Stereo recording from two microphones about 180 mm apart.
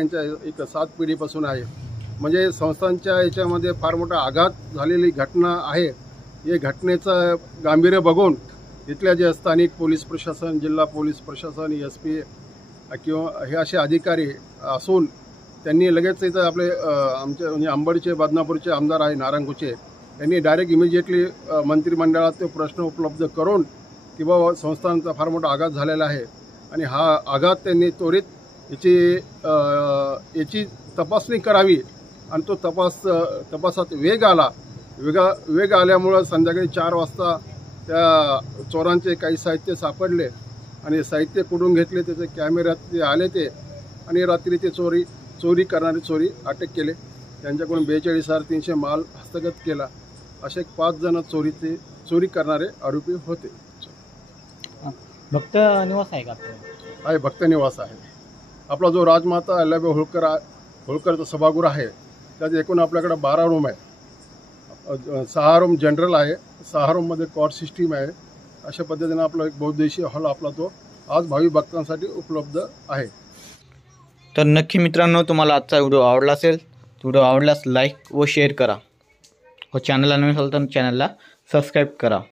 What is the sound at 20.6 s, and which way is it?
Speech, 5° right (ahead or behind).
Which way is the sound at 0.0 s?
5° right (ahead or behind).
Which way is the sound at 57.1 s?
5° right (ahead or behind).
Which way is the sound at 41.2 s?
5° right (ahead or behind).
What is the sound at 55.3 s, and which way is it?
Speech, 35° left (ahead or behind).